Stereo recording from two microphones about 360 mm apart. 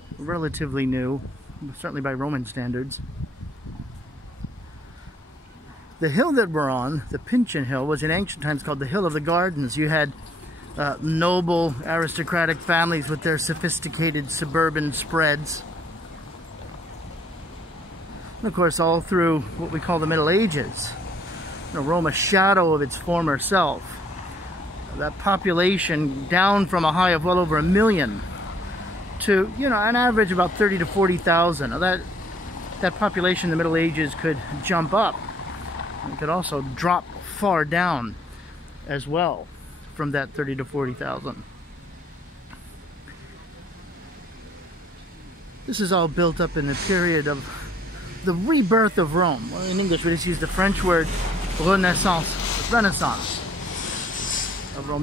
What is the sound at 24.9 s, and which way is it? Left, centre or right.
Speech, centre.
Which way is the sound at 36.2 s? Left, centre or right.
Centre.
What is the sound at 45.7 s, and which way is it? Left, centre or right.
Speech, centre.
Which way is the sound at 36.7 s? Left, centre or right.
Centre.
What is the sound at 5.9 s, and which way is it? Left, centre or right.
Speech, centre.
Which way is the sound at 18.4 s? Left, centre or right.
Centre.